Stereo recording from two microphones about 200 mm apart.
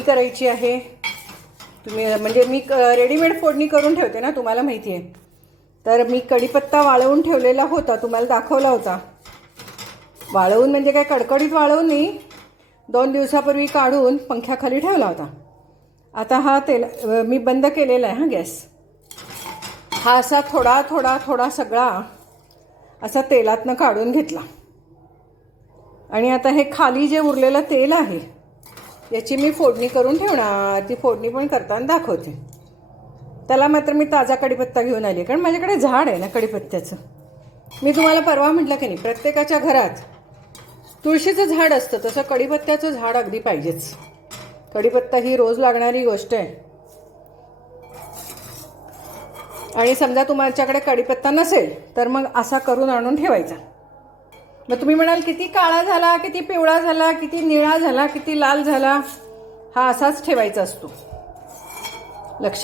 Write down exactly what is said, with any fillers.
करायची आहे तुम्ही, म्हणजे मी रेडीमेड फोडणी करून ठेवते ना, तुम्हाला माहिती आहे. तर मी कढीपत्ता वाळवून ठेवलेला होता, तुम्हाला दाखवला होता. वाळवून म्हणजे काय कडकडीत वाळवून नाही, दोन दिवसापूर्वी काढून पंख्याखाली ठेवला होता. आता हा तेल मी बंद केलेला आहे. हां गॅस हा असा थोडा थोडा थोडा सगळा असा तेलातनं काढून घेतला. आणि आता हे खाली जे उरलेलं तेल आहे याची मी फोडणी करून ठेवणार. ती फोडणी पण करताना दाखवते. त्याला मात्र मी ताजा कढीपत्ता घेऊन आली, कारण माझ्याकडे झाड आहे ना कढीपत्त्याचं. मी तुम्हाला परवा म्हटलं की नाही, प्रत्येकाच्या घरात तुळशीचं झाड असतं, तसं कढीपत्त्याचं झाड अगदी पाहिजेच. कढीपत्ता ही रोज लागणारी गोष्ट आहे. आणि समजा तुमच्याकडे कढीपत्ता नसेल तर मग असा करून आणून ठेवायचा. मग तुम्ही म्हणाल किती काळा झाला, किती पिवळा झाला, किती निळा झाला, किती लाल झाला, हा असाच ठेवायचा असतो. लक्ष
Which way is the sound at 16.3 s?
10° left (ahead or behind).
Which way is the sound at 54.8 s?
15° left (ahead or behind).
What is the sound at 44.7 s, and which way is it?
A woman's voice, 15° left (ahead or behind).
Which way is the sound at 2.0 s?
15° right (ahead or behind).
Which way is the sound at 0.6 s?
15° right (ahead or behind).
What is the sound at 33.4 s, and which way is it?
A woman's voice, 15° left (ahead or behind).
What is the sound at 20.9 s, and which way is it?
A woman's voice, 15° left (ahead or behind).